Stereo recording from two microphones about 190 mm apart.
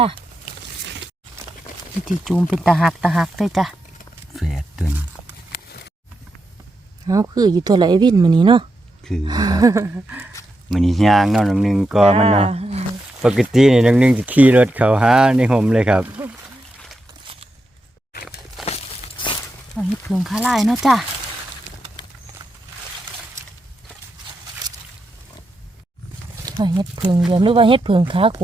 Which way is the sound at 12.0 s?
35° right (ahead or behind).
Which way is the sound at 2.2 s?
Centre (ahead or behind).